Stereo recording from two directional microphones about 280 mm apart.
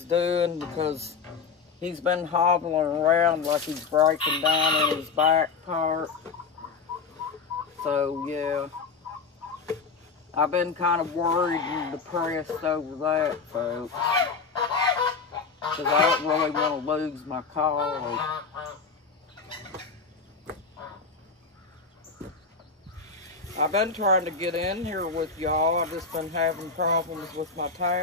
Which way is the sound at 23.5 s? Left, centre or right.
Right.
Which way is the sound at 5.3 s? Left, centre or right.
Right.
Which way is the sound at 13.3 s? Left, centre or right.
Centre.